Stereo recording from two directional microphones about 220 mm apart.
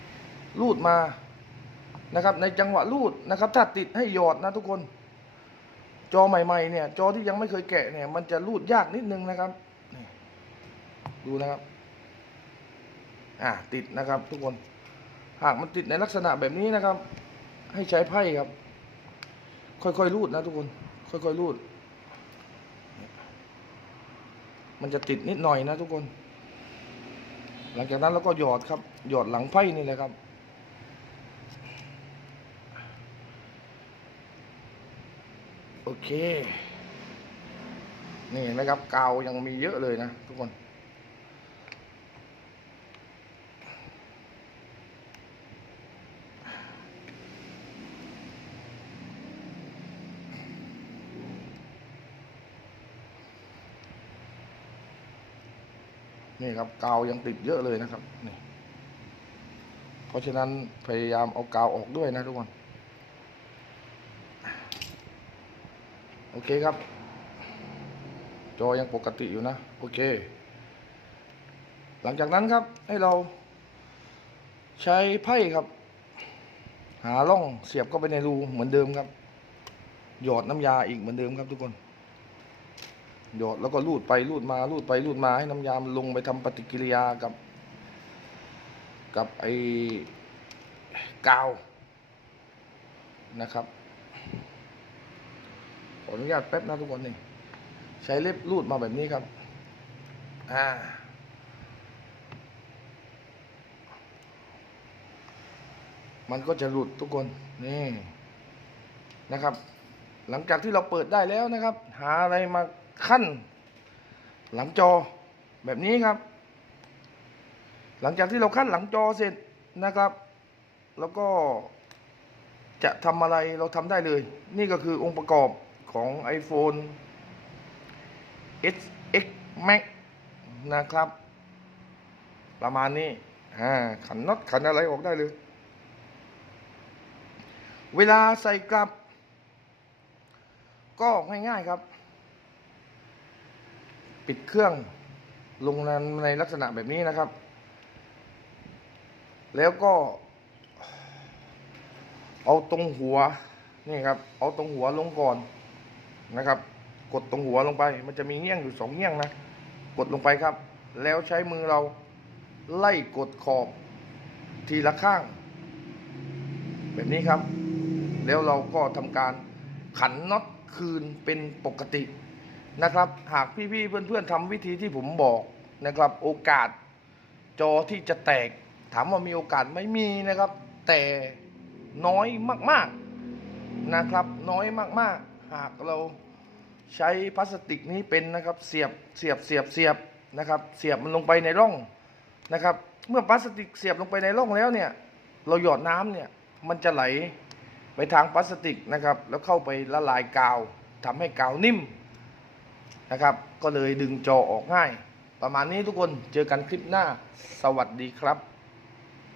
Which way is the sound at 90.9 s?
20° left (ahead or behind).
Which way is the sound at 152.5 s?
15° left (ahead or behind).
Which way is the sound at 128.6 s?
10° left (ahead or behind).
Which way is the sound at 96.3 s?
20° left (ahead or behind).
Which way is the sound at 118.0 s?
15° left (ahead or behind).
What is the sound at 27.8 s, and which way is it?
A man's voice, 30° left (ahead or behind).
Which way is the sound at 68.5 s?
20° left (ahead or behind).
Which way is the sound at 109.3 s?
20° left (ahead or behind).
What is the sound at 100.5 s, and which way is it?
A man's voice, 15° left (ahead or behind).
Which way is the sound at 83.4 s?
25° left (ahead or behind).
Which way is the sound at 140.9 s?
15° left (ahead or behind).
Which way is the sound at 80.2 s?
30° left (ahead or behind).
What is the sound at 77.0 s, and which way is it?
A man's voice, 20° left (ahead or behind).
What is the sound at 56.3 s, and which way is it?
Speech, 15° left (ahead or behind).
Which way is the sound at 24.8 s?
25° left (ahead or behind).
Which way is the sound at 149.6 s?
15° left (ahead or behind).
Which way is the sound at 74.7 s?
25° left (ahead or behind).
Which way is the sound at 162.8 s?
15° left (ahead or behind).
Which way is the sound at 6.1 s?
15° left (ahead or behind).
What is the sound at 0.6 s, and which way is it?
A man's voice, 20° left (ahead or behind).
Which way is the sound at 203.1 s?
10° left (ahead or behind).